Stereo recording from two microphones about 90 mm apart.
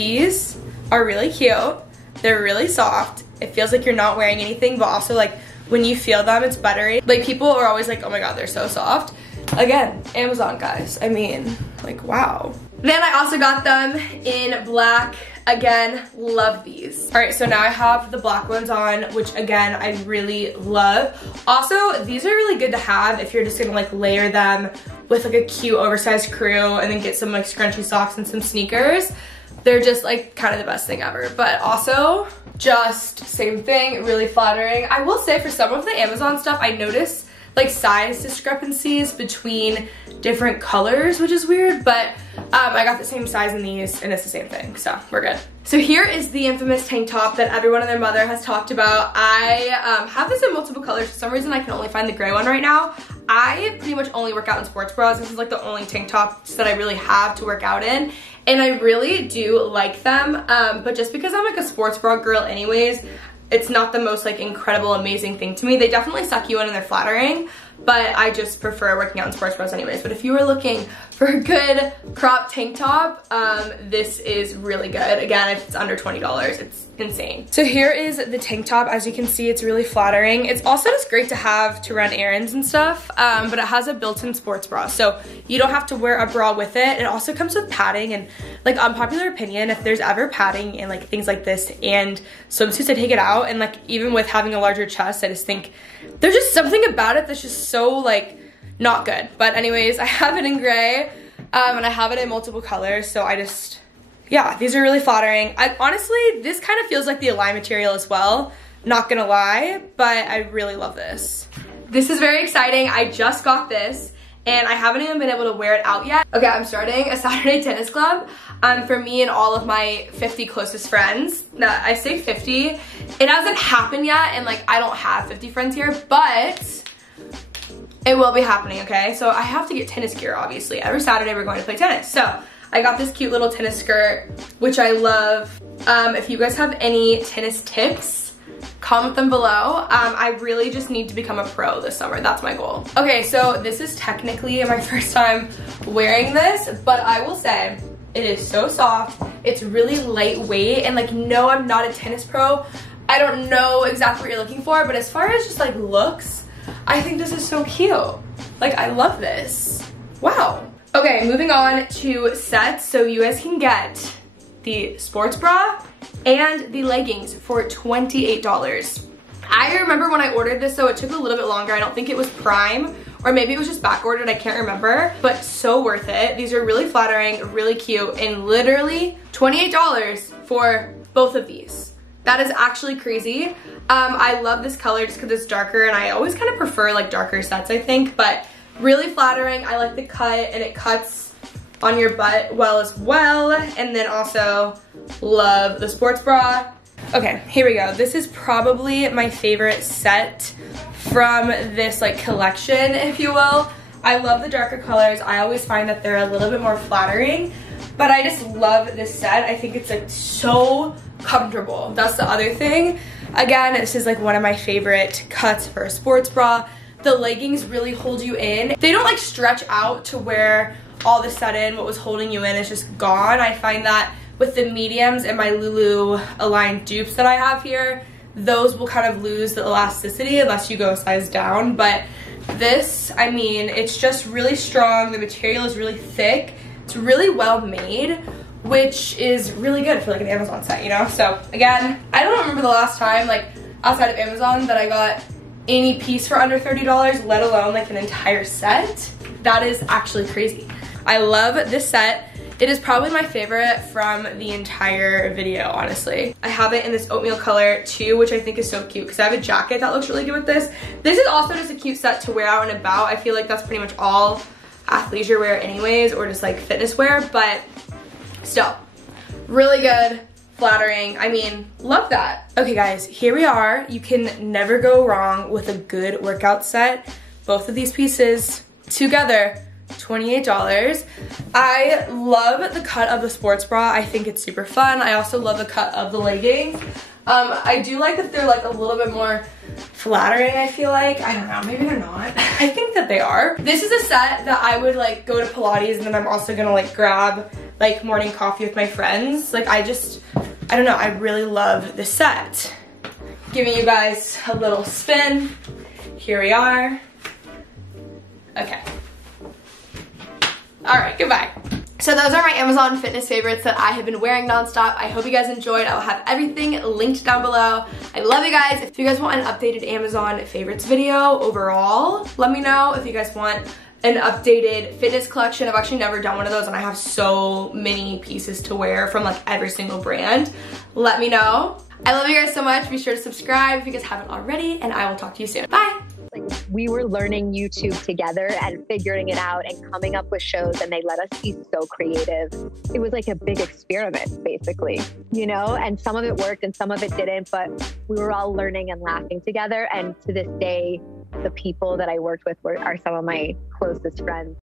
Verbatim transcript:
These are really cute. They're really soft. It feels like you're not wearing anything, but also like when you feel them, it's buttery. Like people are always like, oh my god, they're so soft. Again, Amazon guys. I mean, like wow. Then I also got them in black. Again, love these. All right, so now I have the black ones on, which again, I really love. Also, these are really good to have if you're just gonna like layer them with like a cute oversized crew and then get some like scrunchy socks and some sneakers. They're just like kind of the best thing ever. But also, just same thing, really flattering. I will say for some of the Amazon stuff, I noticed like size discrepancies between different colors, which is weird, but um, I got the same size in these and it's the same thing, so we're good. So here is the infamous tank top that everyone and their mother has talked about. I um, have this in multiple colors. For some reason I can only find the gray one right now. I pretty much only work out in sports bras. This is like the only tank tops that I really have to work out in. And I really do like them, um, but just because I'm like a sports bra girl anyways, it's not the most like incredible, amazing thing to me. They definitely suck you in and they're flattering, but I just prefer working out in sports bras anyways. But if you are looking for a good crop tank top, um, this is really good. Again, if it's under twenty dollars, it's insane. So here is the tank top. As you can see, it's really flattering. It's also just great to have to run errands and stuff, um, but it has a built-in sports bra, so you don't have to wear a bra with it. It also comes with padding, and like unpopular opinion, if there's ever padding and like things like this and swimsuits, I take it out. And like even with having a larger chest, I just think there's just something about it that's just so like not good. But anyways, I have it in gray, um, and I have it in multiple colors, so I just, yeah, these are really flattering. I honestly, this kind of feels like the Align material as well, not gonna lie, but I really love this. This is very exciting. I just got this, and I haven't even been able to wear it out yet. Okay, I'm starting a Saturday tennis club um, for me and all of my fifty closest friends. Now, I say fifty. It hasn't happened yet, and like I don't have fifty friends here, but it will be happening, okay? So I have to get tennis gear, obviously. Every Saturday we're going to play tennis. So I got this cute little tennis skirt, which I love. Um, if you guys have any tennis tips, comment them below. Um, I really just need to become a pro this summer. That's my goal. Okay, so this is technically my first time wearing this, but I will say it is so soft. It's really lightweight, and like, no, I'm not a tennis pro. I don't know exactly what you're looking for, but as far as just like looks, I think this is so cute. Like, I love this. Wow. Okay, moving on to sets. So you guys can get the sports bra and the leggings for twenty-eight dollars. I remember when I ordered this, so it took a little bit longer. I don't think it was Prime, or maybe it was just back ordered, I can't remember, but so worth it. These are really flattering, really cute, and literally twenty-eight dollars for both of these. That is actually crazy. Um, I love this color just because it's darker, and I always kind of prefer like darker sets, I think, but really flattering. I like the cut, and it cuts on your butt well as well. And then also love the sports bra. Okay, here we go. This is probably my favorite set from this like collection, if you will. I love the darker colors. I always find that they're a little bit more flattering, but I just love this set. I think it's like so comfortable. That's the other thing. Again, this is like one of my favorite cuts for a sports bra. The leggings really hold you in. They don't like stretch out to where all of a sudden what was holding you in is just gone. I find that with the mediums and my Lulu Align dupes that I have here, those will kind of lose the elasticity unless you go a size down. But this, I mean, it's just really strong. The material is really thick. It's really well made, which is really good for like an Amazon set, you know? So again, I don't remember the last time, like outside of Amazon, that I got any piece for under thirty dollars, let alone like an entire set. That is actually crazy. I love this set. It is probably my favorite from the entire video, honestly. I have it in this oatmeal color too, which I think is so cute because I have a jacket that looks really good with this. This is also just a cute set to wear out and about. I feel like that's pretty much all athleisure wear anyways, or just like fitness wear, but still, really good, flattering. I mean, love that. Okay guys, here we are. You can never go wrong with a good workout set. Both of these pieces together, twenty-eight dollars. I love the cut of the sports bra. I think it's super fun. I also love the cut of the leggings. Um, I do like that they're like a little bit more flattering, I feel like. I don't know, maybe they're not. I think that they are. This is a set that I would like go to Pilates and then I'm also gonna like grab like morning coffee with my friends. Like I just, I don't know, I really love this set. Giving you guys a little spin. Here we are. Okay. All right, goodbye. So those are my Amazon fitness favorites that I have been wearing nonstop. I hope you guys enjoyed. I will have everything linked down below. I love you guys. If you guys want an updated Amazon favorites video overall, let me know. If you guys want an updated fitness collection, I've actually never done one of those and I have so many pieces to wear from like every single brand. Let me know. I love you guys so much. Be sure to subscribe if you guys haven't already, and I will talk to you soon. Bye. Like, we were learning YouTube together and figuring it out and coming up with shows, and they let us be so creative. It was like a big experiment, basically, you know, and some of it worked and some of it didn't, but we were all learning and laughing together. And to this day, the people that I worked with were, are some of my closest friends.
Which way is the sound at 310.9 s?
5° left (ahead or behind).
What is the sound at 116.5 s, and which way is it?
A woman's voice, 20° left (ahead or behind).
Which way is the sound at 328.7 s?
Centre (ahead or behind).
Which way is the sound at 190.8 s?
5° left (ahead or behind).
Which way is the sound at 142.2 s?
5° left (ahead or behind).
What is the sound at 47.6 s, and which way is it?
A woman's voice, 10° left (ahead or behind).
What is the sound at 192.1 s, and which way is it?
A woman's voice, 5° left (ahead or behind).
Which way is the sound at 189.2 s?
5° left (ahead or behind).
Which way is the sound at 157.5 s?
15° left (ahead or behind).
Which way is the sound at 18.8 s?
15° left (ahead or behind).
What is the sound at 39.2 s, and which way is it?
A woman's voice, 15° left (ahead or behind).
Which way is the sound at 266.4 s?
5° left (ahead or behind).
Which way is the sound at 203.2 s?
15° left (ahead or behind).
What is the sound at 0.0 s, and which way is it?
Speech, centre (ahead or behind).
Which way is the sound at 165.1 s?
5° left (ahead or behind).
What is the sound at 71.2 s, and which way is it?
A woman's voice, 10° left (ahead or behind).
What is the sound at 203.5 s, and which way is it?
Music, 5° left (ahead or behind).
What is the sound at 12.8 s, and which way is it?
Speech, 5° left (ahead or behind).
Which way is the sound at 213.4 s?
5° left (ahead or behind).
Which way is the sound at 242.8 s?
15° left (ahead or behind).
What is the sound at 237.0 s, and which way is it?
A woman's voice, 10° left (ahead or behind).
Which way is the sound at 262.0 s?
Centre (ahead or behind).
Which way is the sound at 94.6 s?
5° left (ahead or behind).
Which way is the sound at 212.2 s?
5° left (ahead or behind).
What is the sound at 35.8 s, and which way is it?
A woman's voice, 5° left (ahead or behind).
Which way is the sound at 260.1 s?
Centre (ahead or behind).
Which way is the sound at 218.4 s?
15° left (ahead or behind).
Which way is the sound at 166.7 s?
Centre (ahead or behind).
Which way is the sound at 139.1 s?
5° left (ahead or behind).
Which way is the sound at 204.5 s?
5° left (ahead or behind).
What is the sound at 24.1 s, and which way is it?
A woman's voice, 5° left (ahead or behind).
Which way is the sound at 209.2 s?
Centre (ahead or behind).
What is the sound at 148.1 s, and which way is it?
A woman's voice, 20° left (ahead or behind).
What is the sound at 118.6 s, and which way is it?
A woman's voice, 5° left (ahead or behind).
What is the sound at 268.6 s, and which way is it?
A woman's voice, centre (ahead or behind).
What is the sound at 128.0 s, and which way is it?
A woman's voice, 5° left (ahead or behind).